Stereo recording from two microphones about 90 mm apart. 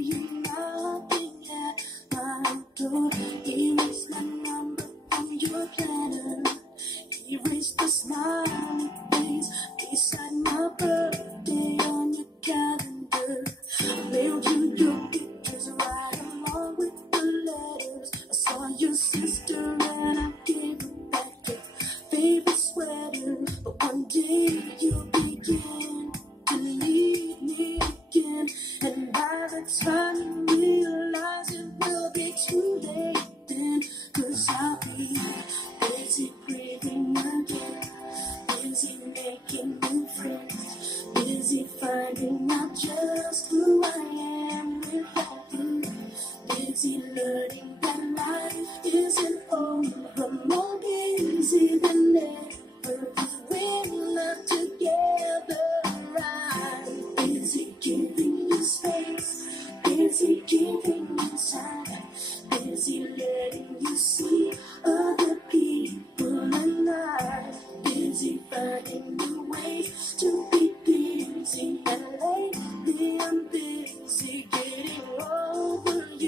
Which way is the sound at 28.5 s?
50° left (ahead or behind).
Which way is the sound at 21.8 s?
40° left (ahead or behind).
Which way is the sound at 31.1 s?
50° right (ahead or behind).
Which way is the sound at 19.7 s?
45° right (ahead or behind).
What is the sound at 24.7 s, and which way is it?
Music, 45° right (ahead or behind).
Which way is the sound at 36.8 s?
50° right (ahead or behind).